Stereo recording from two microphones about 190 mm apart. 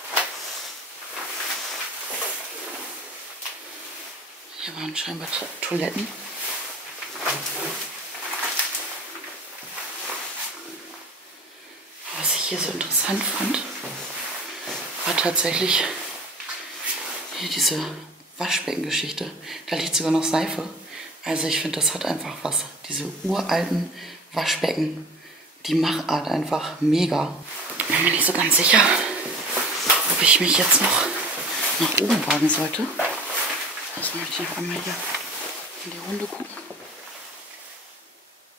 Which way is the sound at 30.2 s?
5° right (ahead or behind).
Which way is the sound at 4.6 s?
5° right (ahead or behind).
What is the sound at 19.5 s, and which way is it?
Speech, centre (ahead or behind).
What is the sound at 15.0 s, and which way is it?
Speech, 5° right (ahead or behind).